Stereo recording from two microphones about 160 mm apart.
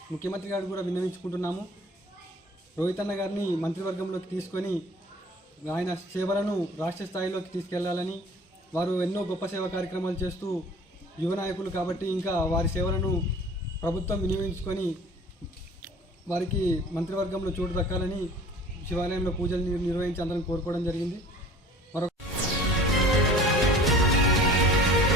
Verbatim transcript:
ముఖ్యమంత్రి గారు కూడా విన్నవించుకుంటున్నాము. రోహిత్ అన్న గారిని మంత్రివర్గంలోకి తీసుకొని ఆయన సేవలను రాష్ట్ర స్థాయిలోకి తీసుకెళ్లాలని, వారు ఎన్నో గొప్ప సేవా కార్యక్రమాలు చేస్తూ యువ నాయకులు కాబట్టి ఇంకా వారి సేవలను ప్రభుత్వం వినియోగించుకొని వారికి మంత్రివర్గంలో చోటు దక్కాలని శివాలయంలో పూజలు నిర్వహించి అందరం కోరుకోవడం జరిగింది.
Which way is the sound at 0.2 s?
15° left (ahead or behind).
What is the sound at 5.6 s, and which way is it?
A man's voice, 15° left (ahead or behind).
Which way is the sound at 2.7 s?
15° left (ahead or behind).